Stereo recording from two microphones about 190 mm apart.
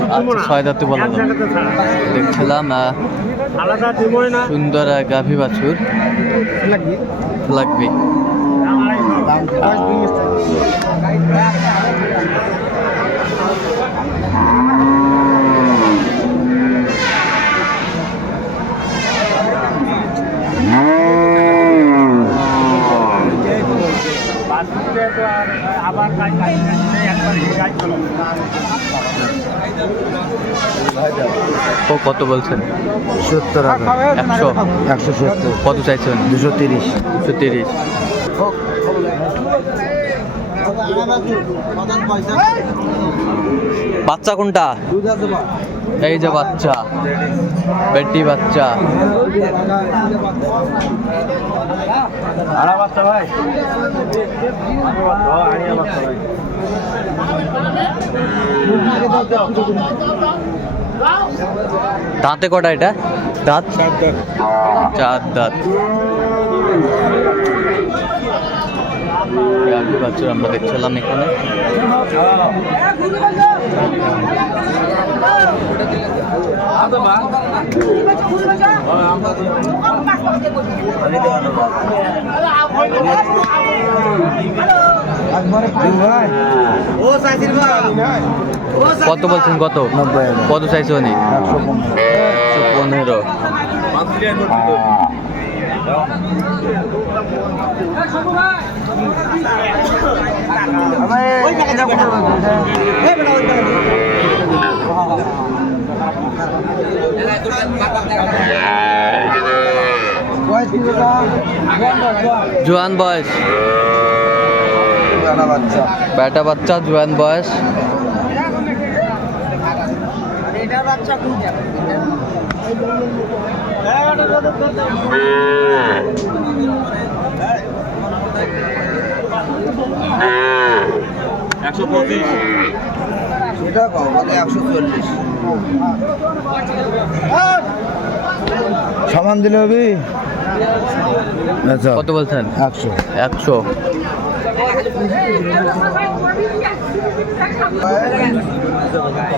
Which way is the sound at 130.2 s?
10° right (ahead or behind).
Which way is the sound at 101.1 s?
10° left (ahead or behind).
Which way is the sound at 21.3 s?
60° right (ahead or behind).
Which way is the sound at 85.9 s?
65° left (ahead or behind).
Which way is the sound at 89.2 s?
5° left (ahead or behind).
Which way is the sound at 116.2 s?
Centre (ahead or behind).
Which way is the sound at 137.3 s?
20° left (ahead or behind).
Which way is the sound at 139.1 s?
65° left (ahead or behind).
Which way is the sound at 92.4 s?
35° right (ahead or behind).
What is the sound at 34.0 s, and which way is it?
Speech, centre (ahead or behind).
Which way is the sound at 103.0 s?
60° right (ahead or behind).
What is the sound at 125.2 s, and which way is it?
Speech, 5° left (ahead or behind).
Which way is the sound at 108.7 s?
Centre (ahead or behind).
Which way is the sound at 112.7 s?
Centre (ahead or behind).